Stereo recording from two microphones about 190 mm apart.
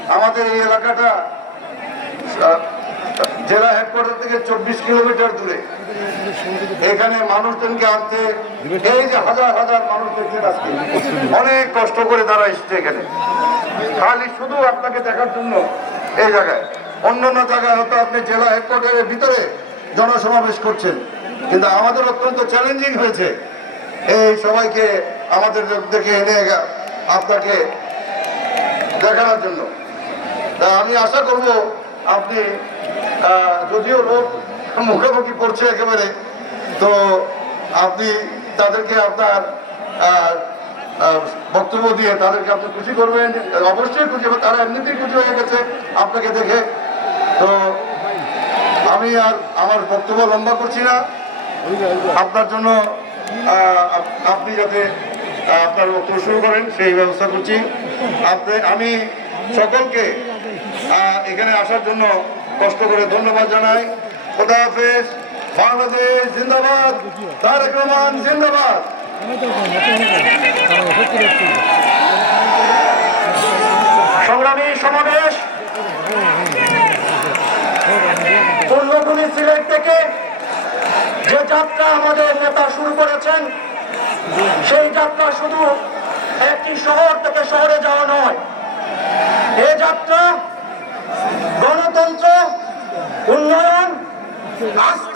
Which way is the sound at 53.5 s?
35° right (ahead or behind).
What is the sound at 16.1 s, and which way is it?
A man's voice, 15° left (ahead or behind).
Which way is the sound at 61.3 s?
45° right (ahead or behind).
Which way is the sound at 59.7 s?
40° right (ahead or behind).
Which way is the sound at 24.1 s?
40° right (ahead or behind).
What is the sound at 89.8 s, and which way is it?
A man's voice, 35° right (ahead or behind).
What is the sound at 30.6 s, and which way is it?
A man's voice, 30° right (ahead or behind).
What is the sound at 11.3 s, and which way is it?
A man's voice, 20° right (ahead or behind).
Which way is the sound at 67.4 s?
35° right (ahead or behind).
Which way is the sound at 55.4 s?
50° right (ahead or behind).